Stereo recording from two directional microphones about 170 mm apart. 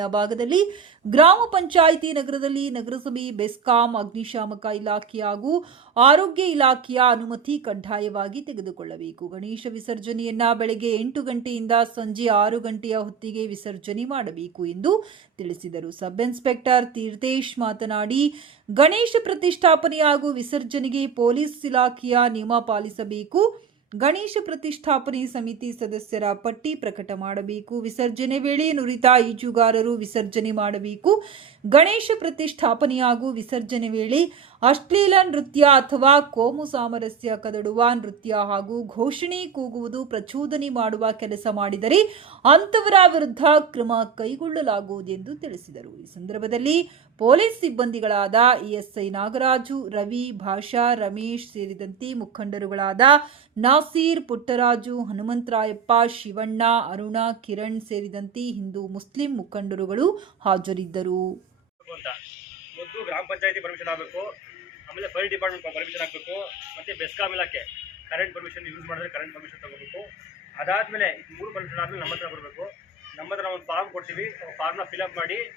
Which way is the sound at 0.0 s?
25° right (ahead or behind).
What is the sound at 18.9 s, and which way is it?
Speech, 30° right (ahead or behind).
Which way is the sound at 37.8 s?
30° right (ahead or behind).